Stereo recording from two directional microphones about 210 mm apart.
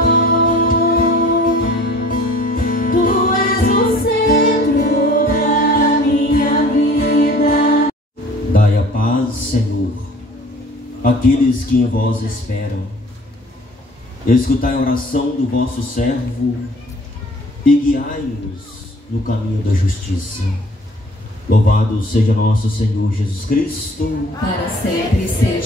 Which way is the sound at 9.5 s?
40° left (ahead or behind).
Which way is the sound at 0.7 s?
40° left (ahead or behind).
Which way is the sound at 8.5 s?
40° left (ahead or behind).